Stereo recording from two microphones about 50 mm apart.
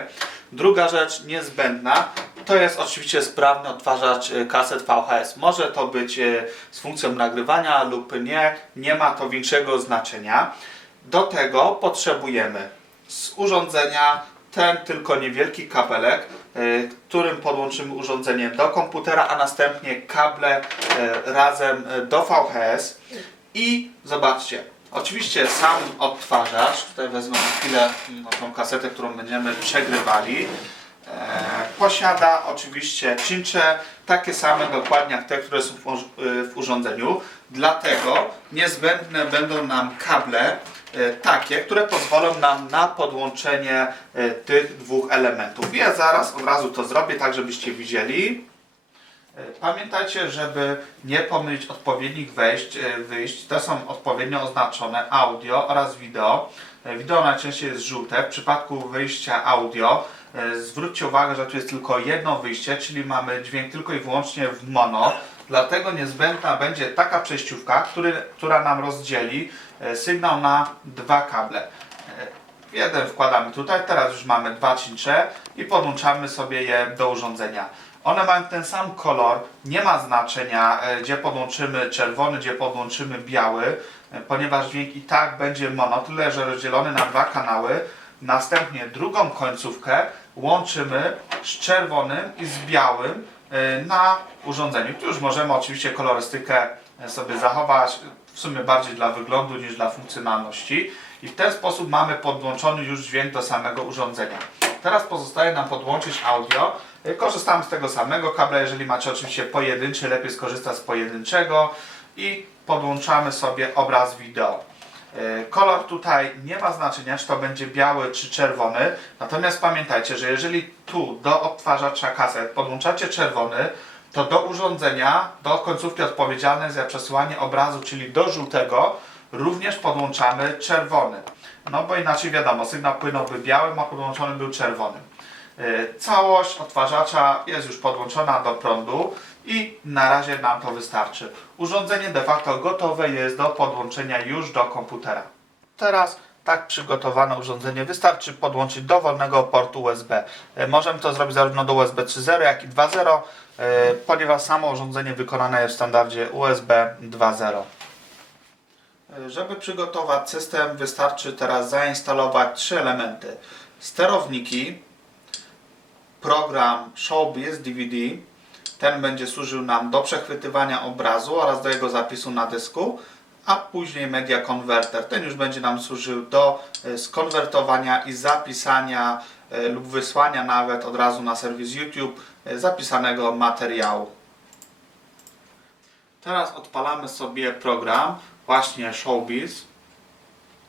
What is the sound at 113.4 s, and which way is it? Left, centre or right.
Speech, centre.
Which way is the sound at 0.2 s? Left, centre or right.
Centre.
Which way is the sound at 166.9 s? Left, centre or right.
Centre.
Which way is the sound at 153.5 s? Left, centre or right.
Centre.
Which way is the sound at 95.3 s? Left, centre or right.
Centre.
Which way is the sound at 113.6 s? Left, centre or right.
Centre.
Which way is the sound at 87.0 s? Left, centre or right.
Centre.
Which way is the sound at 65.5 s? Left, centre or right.
Centre.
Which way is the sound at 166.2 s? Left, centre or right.
Centre.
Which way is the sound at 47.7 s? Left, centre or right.
Centre.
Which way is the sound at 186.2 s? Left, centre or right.
Centre.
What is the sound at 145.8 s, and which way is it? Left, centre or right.
Speech, centre.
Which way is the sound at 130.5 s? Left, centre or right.
Centre.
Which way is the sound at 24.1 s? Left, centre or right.
Centre.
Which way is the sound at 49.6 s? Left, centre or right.
Centre.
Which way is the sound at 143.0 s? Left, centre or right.
Centre.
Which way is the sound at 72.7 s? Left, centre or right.
Centre.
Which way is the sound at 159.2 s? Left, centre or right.
Centre.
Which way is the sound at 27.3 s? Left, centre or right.
Centre.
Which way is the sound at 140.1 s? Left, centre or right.
Centre.